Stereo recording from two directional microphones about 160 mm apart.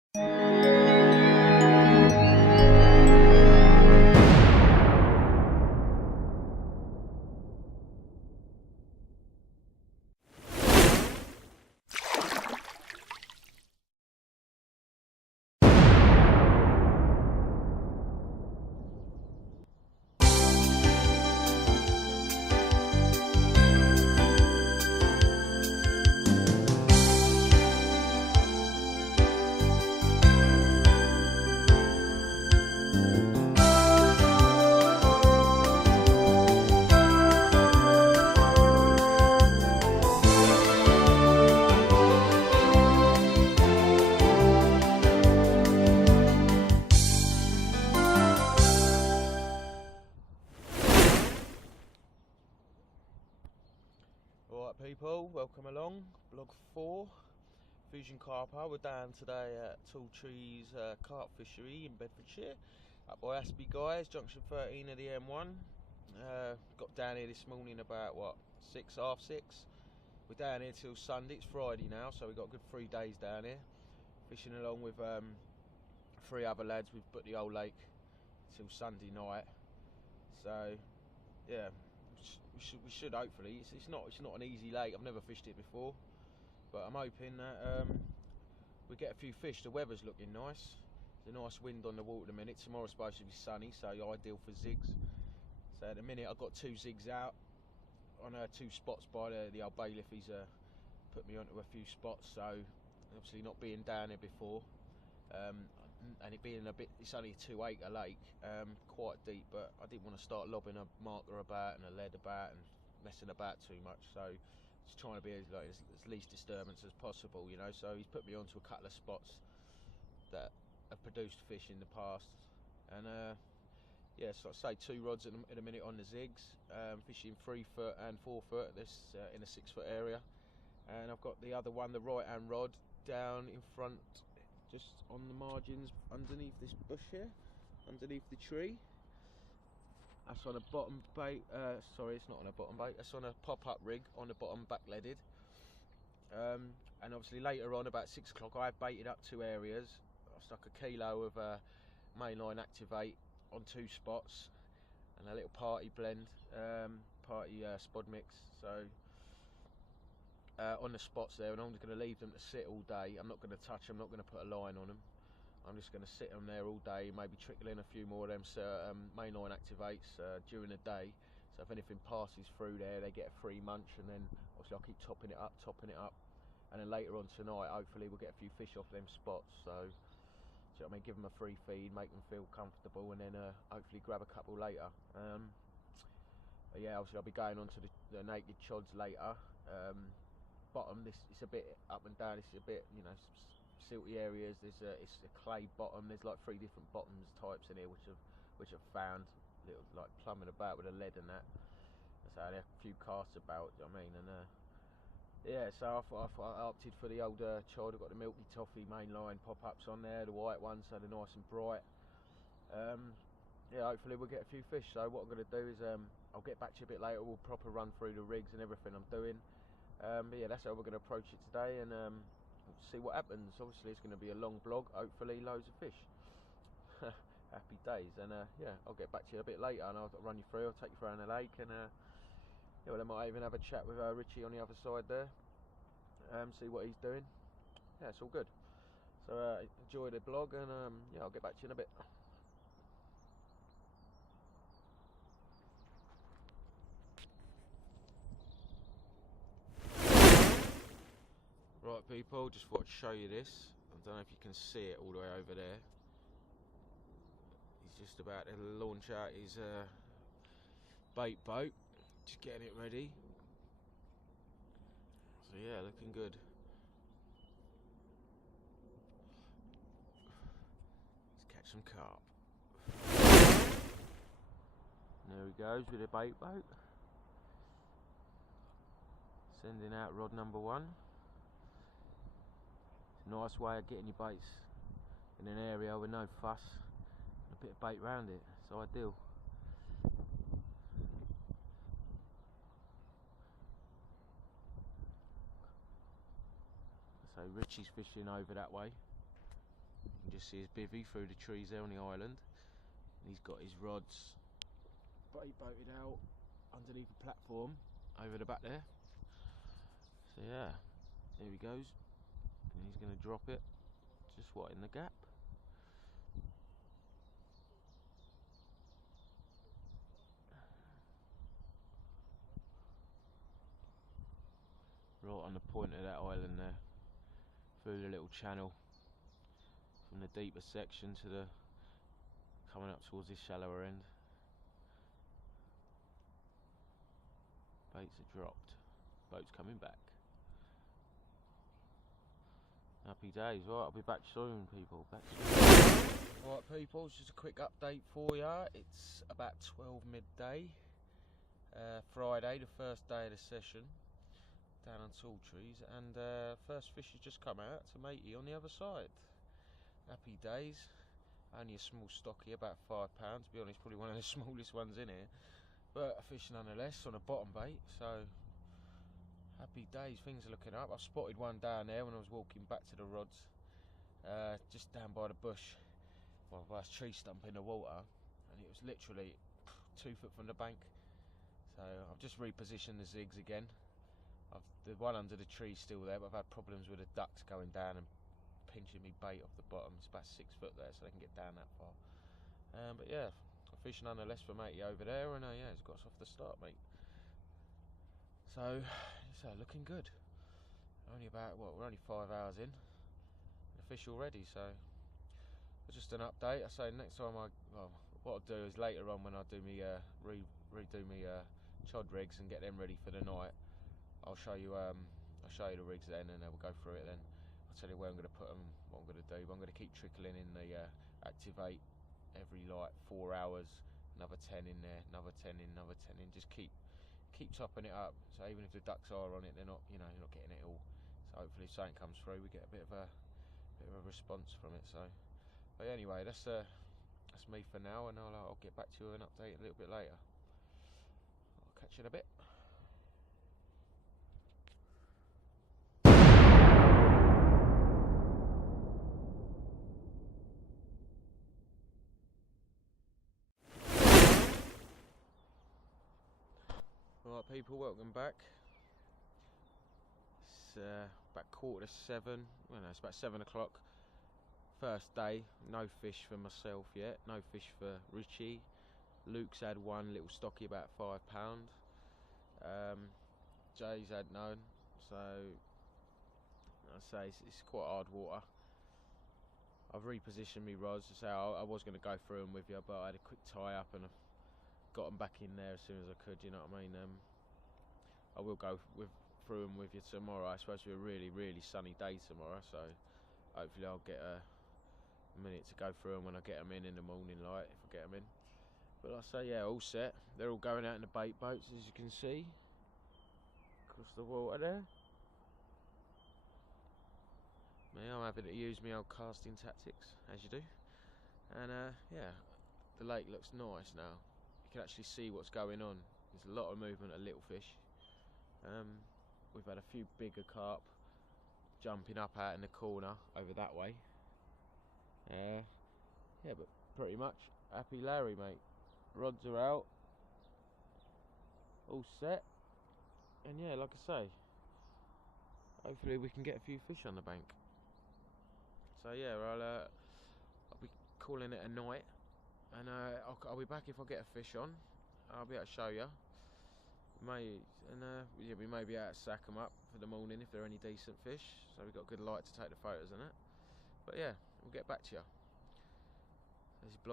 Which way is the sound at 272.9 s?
Centre (ahead or behind).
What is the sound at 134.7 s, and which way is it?
Speech, 40° right (ahead or behind).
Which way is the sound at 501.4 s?
25° right (ahead or behind).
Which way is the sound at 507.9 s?
5° left (ahead or behind).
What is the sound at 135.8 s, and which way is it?
Speech, 10° left (ahead or behind).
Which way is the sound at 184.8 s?
15° right (ahead or behind).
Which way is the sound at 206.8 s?
35° right (ahead or behind).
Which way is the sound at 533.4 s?
40° right (ahead or behind).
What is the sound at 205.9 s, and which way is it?
Speech, 10° right (ahead or behind).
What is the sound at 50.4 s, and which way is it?
Whoosh, centre (ahead or behind).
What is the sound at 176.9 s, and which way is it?
Speech, 35° right (ahead or behind).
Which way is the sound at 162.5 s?
Centre (ahead or behind).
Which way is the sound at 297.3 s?
20° right (ahead or behind).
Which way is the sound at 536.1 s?
65° right (ahead or behind).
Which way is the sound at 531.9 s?
25° right (ahead or behind).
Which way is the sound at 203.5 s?
20° right (ahead or behind).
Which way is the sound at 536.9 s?
15° right (ahead or behind).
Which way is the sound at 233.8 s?
25° right (ahead or behind).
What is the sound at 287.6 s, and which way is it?
Speech, 15° right (ahead or behind).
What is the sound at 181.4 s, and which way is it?
Speech, 35° right (ahead or behind).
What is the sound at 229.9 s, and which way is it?
Speech, 25° right (ahead or behind).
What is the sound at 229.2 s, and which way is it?
Speech, 40° right (ahead or behind).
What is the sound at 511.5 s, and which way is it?
Speech, 5° left (ahead or behind).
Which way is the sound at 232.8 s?
25° right (ahead or behind).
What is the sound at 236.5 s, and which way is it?
Speech, 30° right (ahead or behind).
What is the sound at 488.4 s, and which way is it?
Speech, centre (ahead or behind).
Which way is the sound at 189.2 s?
20° right (ahead or behind).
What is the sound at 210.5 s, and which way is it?
Speech, 25° right (ahead or behind).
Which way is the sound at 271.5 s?
5° left (ahead or behind).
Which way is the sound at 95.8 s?
5° left (ahead or behind).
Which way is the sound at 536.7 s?
30° right (ahead or behind).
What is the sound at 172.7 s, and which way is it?
Speech, 35° right (ahead or behind).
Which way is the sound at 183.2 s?
30° right (ahead or behind).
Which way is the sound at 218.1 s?
30° right (ahead or behind).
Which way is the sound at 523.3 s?
40° right (ahead or behind).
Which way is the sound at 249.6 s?
Centre (ahead or behind).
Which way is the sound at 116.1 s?
Centre (ahead or behind).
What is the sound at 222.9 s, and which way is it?
Speech, 35° right (ahead or behind).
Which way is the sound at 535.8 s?
45° right (ahead or behind).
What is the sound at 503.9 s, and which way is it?
Speech, 20° right (ahead or behind).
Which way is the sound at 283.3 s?
10° right (ahead or behind).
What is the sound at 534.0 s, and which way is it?
Speech, 30° right (ahead or behind).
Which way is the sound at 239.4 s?
30° right (ahead or behind).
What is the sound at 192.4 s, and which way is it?
Speech, 40° right (ahead or behind).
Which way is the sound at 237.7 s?
30° right (ahead or behind).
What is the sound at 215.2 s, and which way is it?
Speech, 25° right (ahead or behind).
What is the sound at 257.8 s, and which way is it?
Speech, centre (ahead or behind).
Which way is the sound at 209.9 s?
20° right (ahead or behind).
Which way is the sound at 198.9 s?
15° right (ahead or behind).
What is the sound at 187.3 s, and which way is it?
Speech, 30° right (ahead or behind).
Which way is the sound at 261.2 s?
5° left (ahead or behind).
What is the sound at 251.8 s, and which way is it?
Speech, 5° left (ahead or behind).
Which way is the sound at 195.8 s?
10° right (ahead or behind).